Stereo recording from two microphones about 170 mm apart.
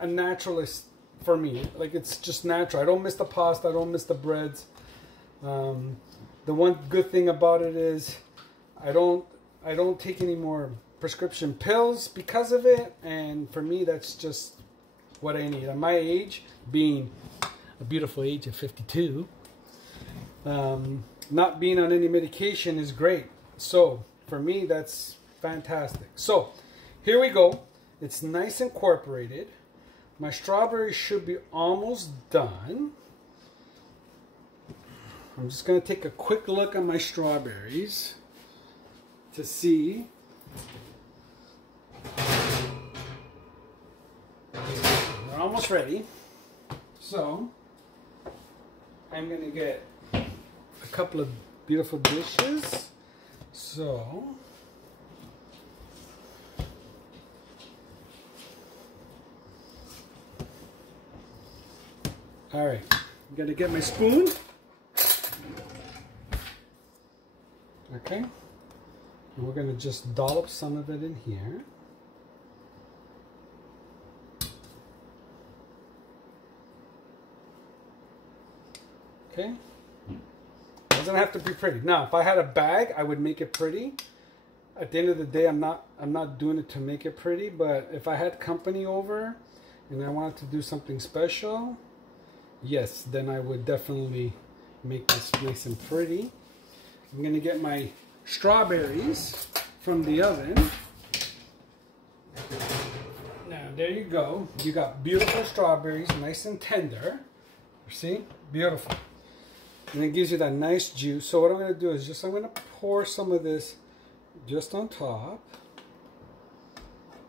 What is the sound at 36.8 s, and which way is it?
Speech, 80° right.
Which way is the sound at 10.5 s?
25° right (ahead or behind).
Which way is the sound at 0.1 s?
25° right (ahead or behind).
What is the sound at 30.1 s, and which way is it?
Speech, 25° right (ahead or behind).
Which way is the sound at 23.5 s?
25° right (ahead or behind).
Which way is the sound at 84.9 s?
30° right (ahead or behind).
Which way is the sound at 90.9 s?
30° right (ahead or behind).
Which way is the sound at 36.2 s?
45° right (ahead or behind).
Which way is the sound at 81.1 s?
20° right (ahead or behind).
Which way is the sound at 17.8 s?
5° right (ahead or behind).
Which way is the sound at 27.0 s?
25° right (ahead or behind).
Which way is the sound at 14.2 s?
15° right (ahead or behind).